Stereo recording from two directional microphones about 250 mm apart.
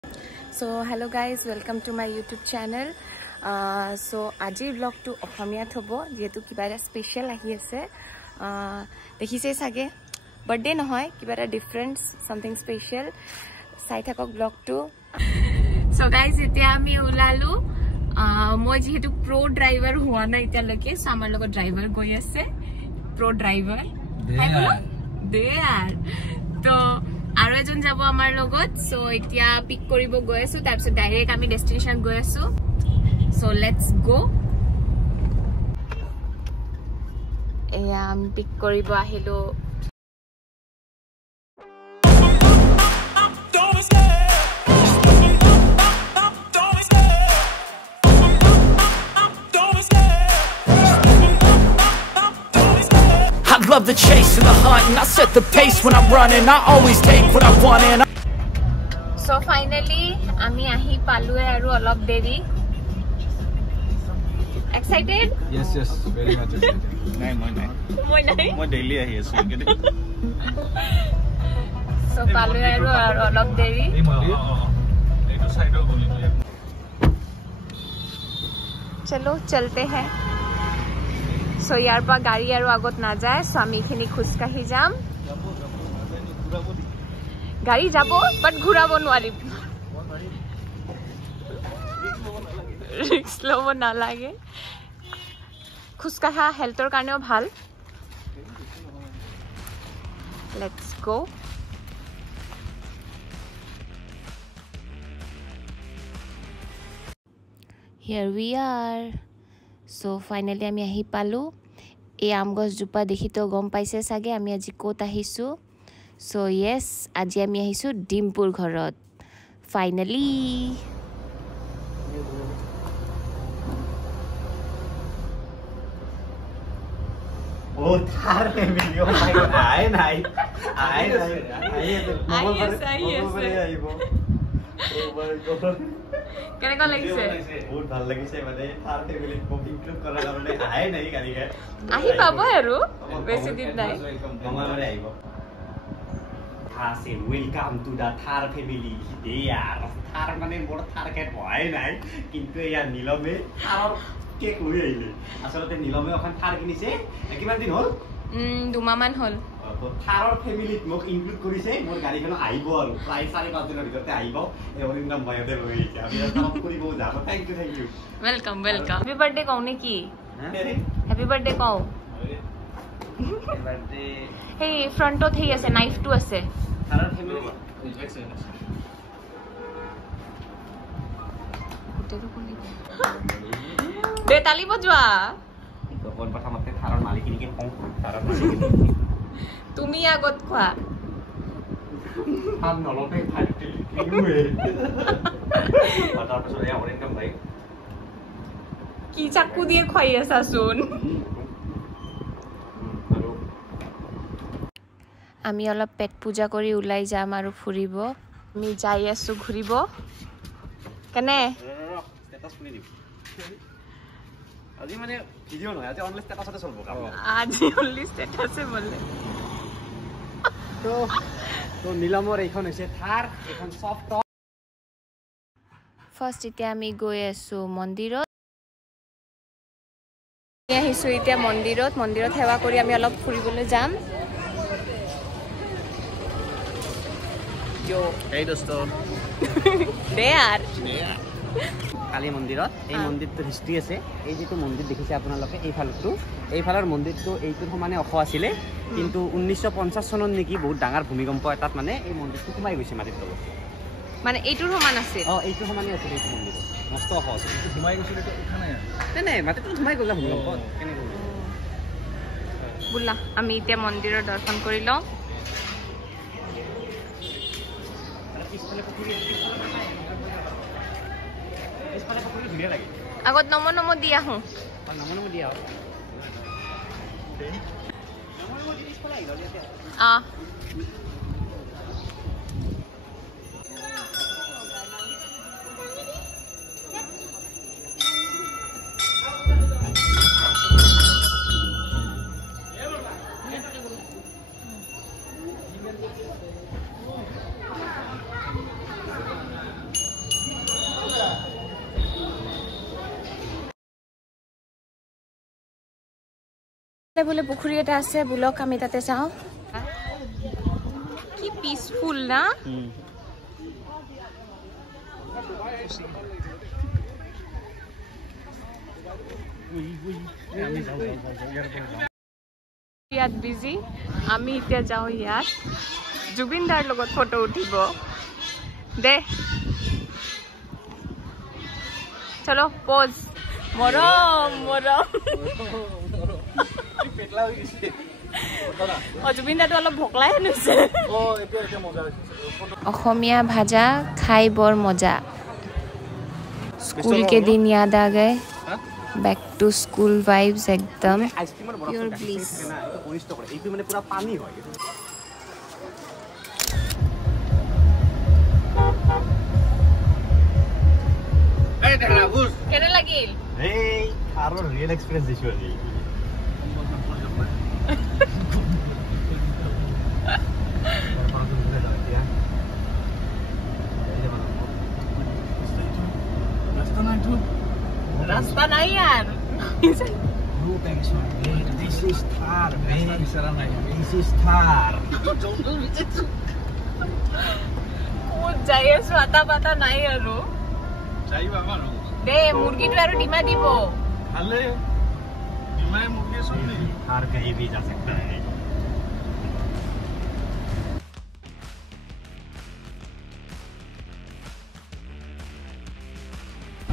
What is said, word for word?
So hello guys welcome to my YouTube channel. सो आज blog तो अखमियात हबो जेतु किबा स्पेशल आहि आछे देखिसे सागे बर्थडे নহয় किबा डिफरेंट समथिंग स्पेशल साइ थाকক ब्लग तो। सो गाइज एतिया आमी उलालु মই যেহেতু প্ৰো ড্ৰাইভাৰ হোৱা নাই এতিয়ালৈকে সো আমাৰ লগত ড্ৰাইভাৰ গৈ আছে প্ৰো ড্ৰাইভাৰ দে यार তো আৰু এজন যাব আমাৰ লগত সো এতিয়া পিক কৰিব গৈ আছো তাৰ পিছত ডাইৰেক্ট আমি ডেস্টিনেশন গৈ আছো সো লেটস গো। এয়া আমি পিক কৰিব আহিলো love the chase and the hunt and I set the pace when I'm running I always take what I want and I... So finally ami ahi palu aru olop deri excited yes yes very much excited nai moi nai moi nai moi daily ahi asu kede so palu aru olop deri eto side ho goli chalo chalte hain सो यार पा गाड़ी आरो आगत ना जाए सो आमी खिनि खुसकाही जाम गाड़ी जाबो बट घुराबो नवारी रिस्क लबो ना लागे खुसकाहा हेल्थर कारणेও ভাল। Let's go. Here we are. So finally आमी आही पालो ए आम गस जुपा देखि तो गम पाइसे सागे आमी আজি কোত আহিছো सो यस আজি आमी আহিছো ডিমপুৰ ঘৰত फाइनली। ओ थार में वीडियो आए आए नाही आए नाही आए आए आइबो ओवर गो কেনেকা লাগিছে বহুত ভাল লাগিছে মানে থাৰ ফ্যামিলি কপিং ক্লিক কৰাৰ কাৰণে আহে নাই গালি কে আহি পাব আৰু বেছি দিন নাই মংগলবাৰে আহিব হাসে welcome to the Thar family they यार থাৰ মানে মোৰ থাৰ কে ভয় নাই কিন্তু ইয়া নীলমে থাৰৰ কেক লৈ আইলে আসলতে নীলমে এখন থাৰ কিনিছে কিমান দিন হল উম দুমামান হল তো থাৰৰ ফ্যামিলিত মোক ইনক্লুড কৰিছে মোৰ গাড়ীখন আহিব আৰু প্ৰায় চাৰি পাঁচ দিনৰ ভিতৰতে আহিব এওৰিন নাম ময়তে লৈ আহিছে আমি কাম কৰিব যাব thank you thank you welcome welcome happy birthday কওনে কি হ্যাপি বার্থডে কও হ্যাপি বার্থডে হেই ফ্ৰন্টত হেই আছে নাইফ টু আছে থাৰৰ ফ্যামিলি রিজেকশন আছে কুটেটো কোনি বে তালি বজোৱা কোন কথা মতে থাৰৰ মালিকনিকে কও থাৰৰ মালিকনি তুমি আগত খোৱা আম নলতে ফাইটি কিনুৱে পাতা পাছলে অৰেন কাম ভাই কি চাকু দিয়ে খাই আছা শুন আমি অলপ পেট পূজা কৰি উলাই যাম আৰু ফুৰিব আমি যাই আছো ঘুৰিব কেনে ষ্টেটাস খুলি দিম আজি মানে ভিডিও নহয় আজি অনলি স্ট্যাটাসতে চলব কাম আজি অনলি স্ট্যাটাসে বললে তো তো নীলামৰ এইখন হৈছে থাৰ এখন সফট ফার্স্ট ইতে আমি গৈ আছো মন্দিৰত আহিছো ইতে মন্দিৰত মন্দিৰত সেৱা কৰি আমি অলপ ফুৰিবলৈ যাম yo hey dosto de yaar Kali মন্দিৰত এই মন্দিৰটোৰ হিষ্ট্ৰী আছে এই যেটো মন্দিৰ দেখিছে আপোনালোকে এই ফালটো এই ফালৰ মন্দিৰটো এইটোৰ সমানে অখ আছিল কিন্তু উনৈশ পঞ্চাশ চনত নেকি বহুত ডাঙৰ ভূমিকম্প এটাত মানে এই মন্দিৰটো কমাই গৈছে মাটিৰ তলত মানে এইটোৰ সমান আছে অ এইটো সমানে আছে এই মন্দিৰ মস্ত অখ আছে কমাই গৈছিল তো এখানে নাই নাই মাটিৰ তলত কমাই গলা ভূমিকম্প কেনে গল বুলা আমি ইতে মন্দিৰৰ দৰ্শন কৰি লওঁ আগত নম নম দিয়া হু নম নম দিয়া আ बोले पुखुरी এটা আছে বুলক আমি তাতে যাও কি পিসফুল না ইয়াত বিজি আমি এতিয়া যাও ইয়াত জুবিনদাৰ লগত ফটো উঠিব দে চলো পোজ মৰম মৰম পেটলা হৈ গৈছে ও জুবিনদাটো অলপ ভকলাই নছে ও এটা এটা মজা হৈছে অসমীয়া ভাজা খাই বৰ মজা स्कूल के दिन याद आ गए बैक टू स्कूल वाइब्स एकदम प्योर ब्लिस অনিষ্ট করে এইটো মানে পুরা পানি হয় এই দেখলা বুঝ কেনে লাগিল এই আরো রিয়েল এক্সপেরিয়েন্স দিছো আজি रास्ता नहीं यार no thanks man this is Thar man this is Thar कूद जाइए स्वाता पता नहीं यारो जाई बाबा रो दे मुर्गी तो यारो डिमा दीबो हाले डिमा मुर्गी सुनी Thar कहीं भी जा सकता है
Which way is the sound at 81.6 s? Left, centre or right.
Centre.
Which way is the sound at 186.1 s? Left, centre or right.
Centre.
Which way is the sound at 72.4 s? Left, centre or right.
Centre.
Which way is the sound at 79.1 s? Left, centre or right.
Centre.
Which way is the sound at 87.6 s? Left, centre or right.
Centre.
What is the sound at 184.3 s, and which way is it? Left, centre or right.
A woman's voice, centre.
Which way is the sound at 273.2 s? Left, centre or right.
Centre.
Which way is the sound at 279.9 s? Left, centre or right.
Left.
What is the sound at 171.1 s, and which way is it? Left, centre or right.
A woman's voice, centre.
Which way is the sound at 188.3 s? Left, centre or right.
Centre.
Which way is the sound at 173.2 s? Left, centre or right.
Centre.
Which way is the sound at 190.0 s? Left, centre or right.
Centre.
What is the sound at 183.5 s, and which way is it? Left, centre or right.
Finger snapping, centre.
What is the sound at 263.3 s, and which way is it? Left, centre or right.
Speech, centre.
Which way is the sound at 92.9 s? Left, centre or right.
Centre.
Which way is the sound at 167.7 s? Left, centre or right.
Centre.